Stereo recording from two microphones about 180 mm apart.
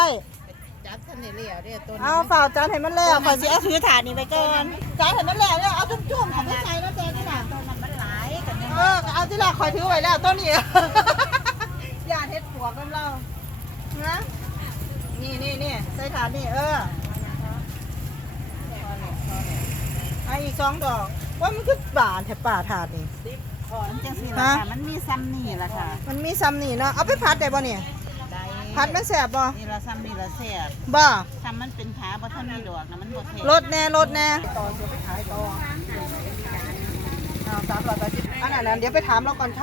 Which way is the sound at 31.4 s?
15° left (ahead or behind).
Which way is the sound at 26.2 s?
20° right (ahead or behind).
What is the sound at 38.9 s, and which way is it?
Speech, 35° left (ahead or behind).